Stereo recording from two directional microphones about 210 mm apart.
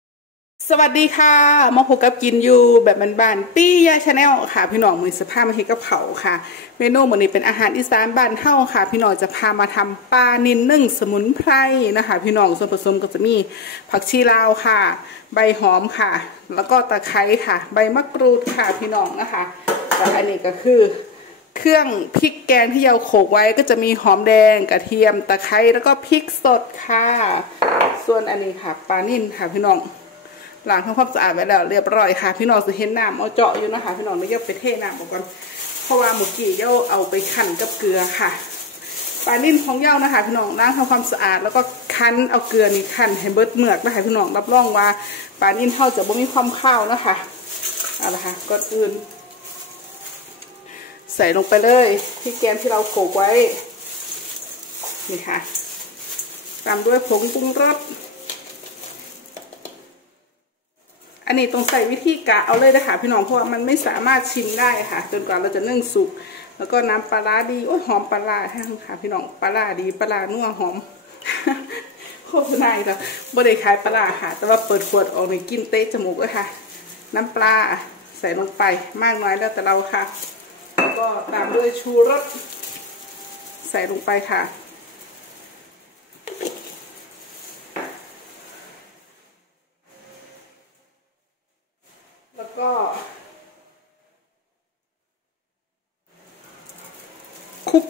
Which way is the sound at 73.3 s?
50° left (ahead or behind).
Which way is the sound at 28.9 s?
45° left (ahead or behind).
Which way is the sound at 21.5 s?
45° left (ahead or behind).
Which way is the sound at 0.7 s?
35° left (ahead or behind).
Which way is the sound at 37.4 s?
55° left (ahead or behind).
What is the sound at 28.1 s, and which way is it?
Speech, 15° left (ahead or behind).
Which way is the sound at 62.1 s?
55° left (ahead or behind).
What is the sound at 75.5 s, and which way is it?
Speech, 50° left (ahead or behind).